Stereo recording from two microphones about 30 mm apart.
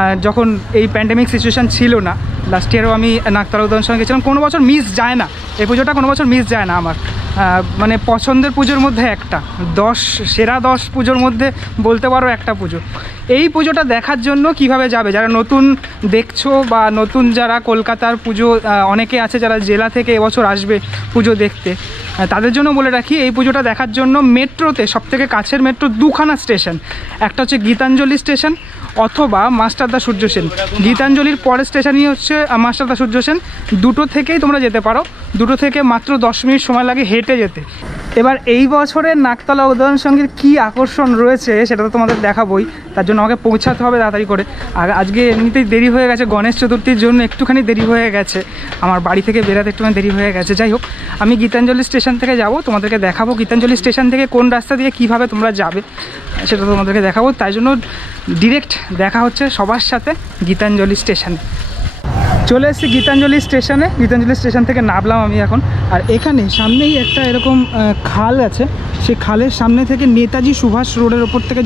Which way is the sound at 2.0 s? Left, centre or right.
Right.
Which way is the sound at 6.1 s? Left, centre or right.
Right.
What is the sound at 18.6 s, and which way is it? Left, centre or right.
Speech, right.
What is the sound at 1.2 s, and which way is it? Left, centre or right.
Speech, right.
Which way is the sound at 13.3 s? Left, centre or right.
Right.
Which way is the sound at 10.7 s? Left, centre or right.
Right.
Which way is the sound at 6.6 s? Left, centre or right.
Right.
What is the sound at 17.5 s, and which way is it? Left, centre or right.
Speech, right.